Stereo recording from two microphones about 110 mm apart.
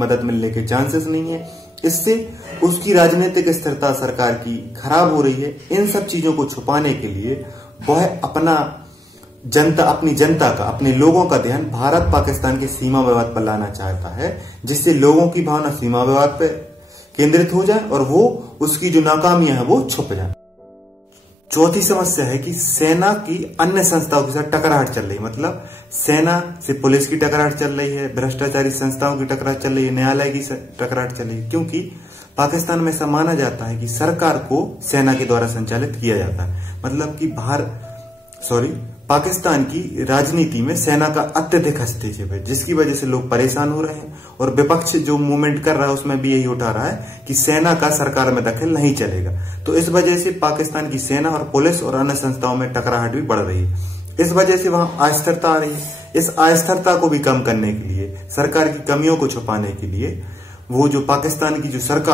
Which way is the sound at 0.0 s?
30° right (ahead or behind).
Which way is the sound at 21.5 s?
25° right (ahead or behind).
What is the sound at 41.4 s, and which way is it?
Speech, 20° right (ahead or behind).